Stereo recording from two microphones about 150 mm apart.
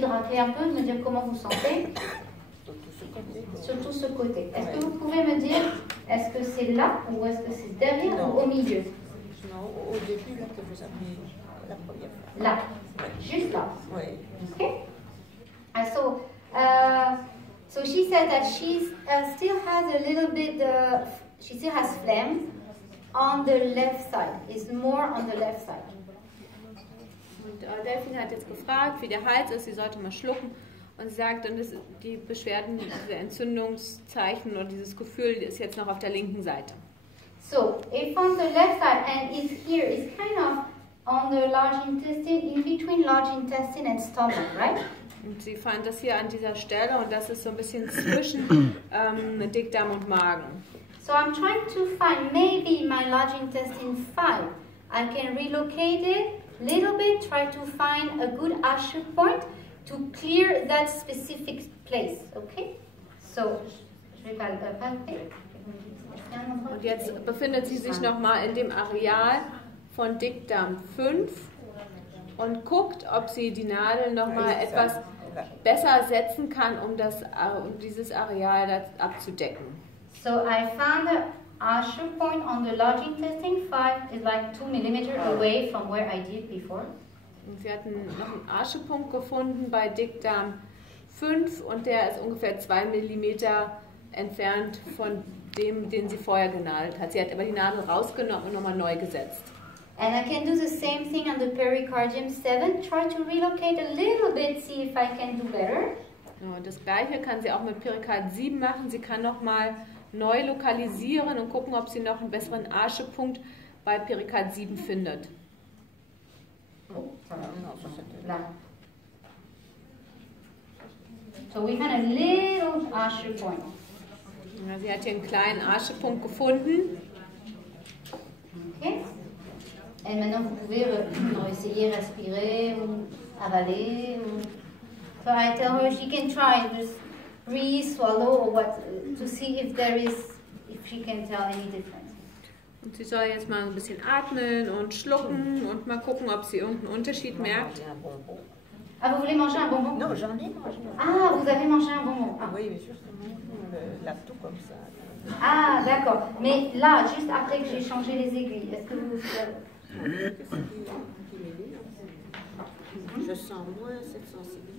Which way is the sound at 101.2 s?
10° right (ahead or behind).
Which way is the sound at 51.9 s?
10° right (ahead or behind).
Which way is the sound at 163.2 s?
Centre (ahead or behind).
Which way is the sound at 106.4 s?
85° left.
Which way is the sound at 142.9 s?
90° left.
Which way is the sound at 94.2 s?
85° left.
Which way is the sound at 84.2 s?
10° right (ahead or behind).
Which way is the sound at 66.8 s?
90° left.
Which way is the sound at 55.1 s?
15° right (ahead or behind).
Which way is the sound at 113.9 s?
90° left.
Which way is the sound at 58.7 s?
15° right (ahead or behind).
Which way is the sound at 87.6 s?
90° left.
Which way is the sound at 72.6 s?
90° left.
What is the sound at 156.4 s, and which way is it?
A woman's voice, centre (ahead or behind).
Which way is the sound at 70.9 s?
90° left.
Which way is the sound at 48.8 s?
90° left.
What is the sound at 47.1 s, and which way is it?
A woman's voice, 80° left.